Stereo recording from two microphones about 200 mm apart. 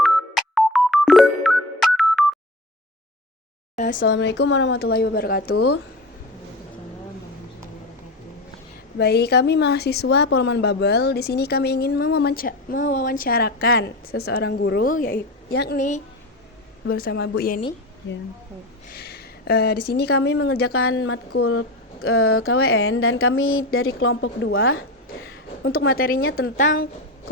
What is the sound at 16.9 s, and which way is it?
A woman's voice, 50° left (ahead or behind).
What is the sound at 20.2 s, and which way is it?
Speech, 75° left (ahead or behind).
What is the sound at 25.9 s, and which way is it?
A woman's voice, 45° left (ahead or behind).